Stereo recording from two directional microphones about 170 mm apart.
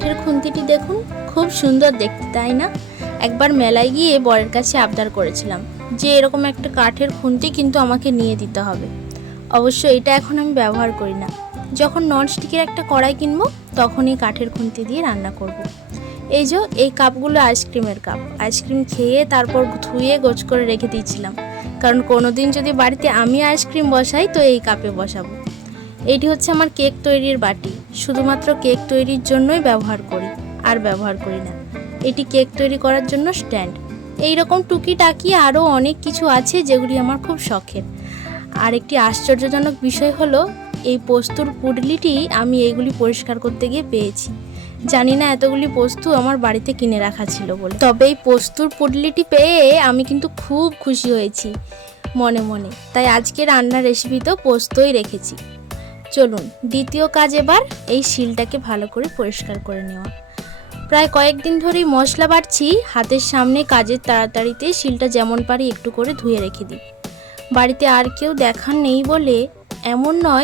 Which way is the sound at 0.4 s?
30° right (ahead or behind).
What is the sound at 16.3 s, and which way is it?
A woman's voice, 40° right (ahead or behind).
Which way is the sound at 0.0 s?
35° right (ahead or behind).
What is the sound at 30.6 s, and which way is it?
Speech, 45° right (ahead or behind).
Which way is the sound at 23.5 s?
45° right (ahead or behind).